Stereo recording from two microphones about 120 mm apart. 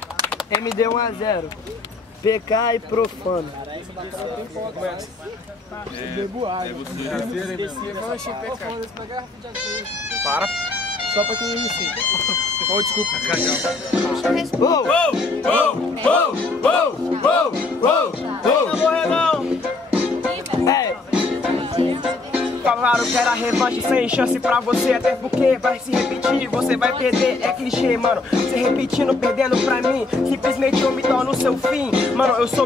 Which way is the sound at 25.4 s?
5° right (ahead or behind).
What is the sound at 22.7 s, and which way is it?
Speech, 5° right (ahead or behind).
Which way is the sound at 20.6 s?
30° left (ahead or behind).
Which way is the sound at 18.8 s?
5° left (ahead or behind).